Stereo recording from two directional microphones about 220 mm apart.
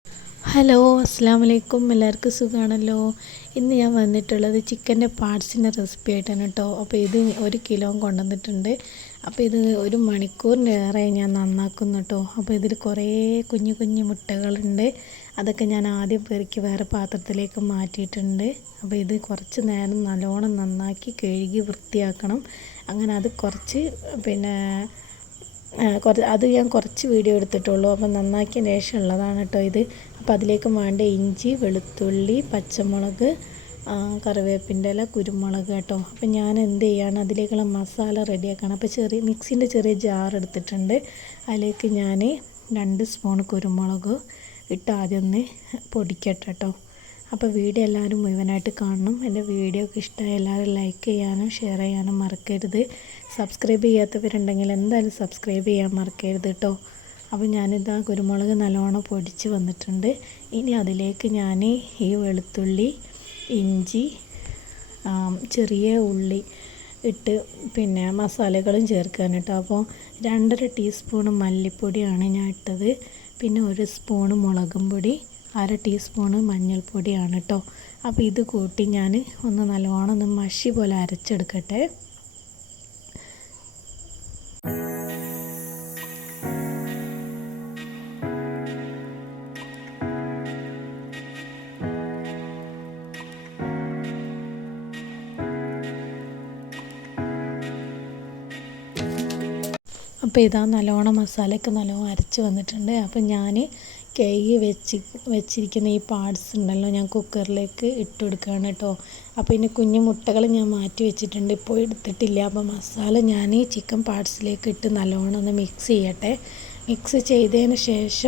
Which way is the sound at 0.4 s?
40° left (ahead or behind).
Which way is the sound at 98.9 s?
Centre (ahead or behind).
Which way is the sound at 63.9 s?
30° left (ahead or behind).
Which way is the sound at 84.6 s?
Centre (ahead or behind).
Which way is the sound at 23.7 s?
35° left (ahead or behind).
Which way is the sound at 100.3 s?
35° left (ahead or behind).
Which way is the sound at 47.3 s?
35° left (ahead or behind).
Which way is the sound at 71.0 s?
30° left (ahead or behind).